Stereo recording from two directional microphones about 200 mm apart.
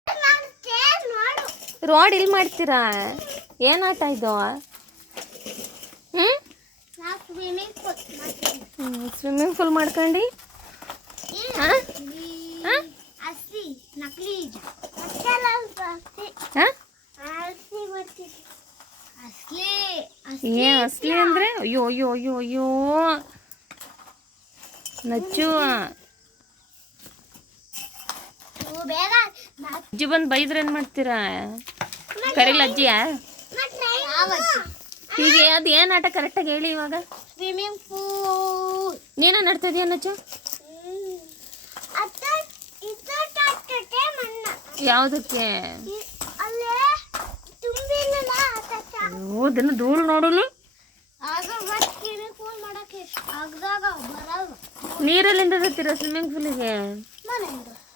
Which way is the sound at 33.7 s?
15° right (ahead or behind).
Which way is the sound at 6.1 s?
20° right (ahead or behind).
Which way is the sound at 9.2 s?
15° right (ahead or behind).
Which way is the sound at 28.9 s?
15° right (ahead or behind).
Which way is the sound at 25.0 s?
10° right (ahead or behind).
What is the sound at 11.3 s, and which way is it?
A child's voice, 5° right (ahead or behind).